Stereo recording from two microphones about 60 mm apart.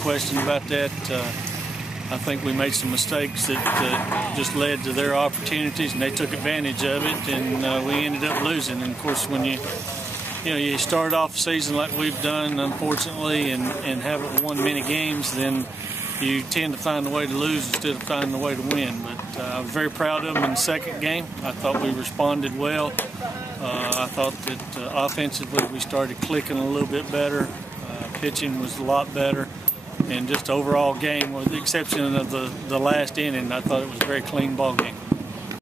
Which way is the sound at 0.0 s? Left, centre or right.
Centre.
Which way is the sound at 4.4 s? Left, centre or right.
Centre.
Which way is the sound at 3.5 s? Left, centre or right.
Left.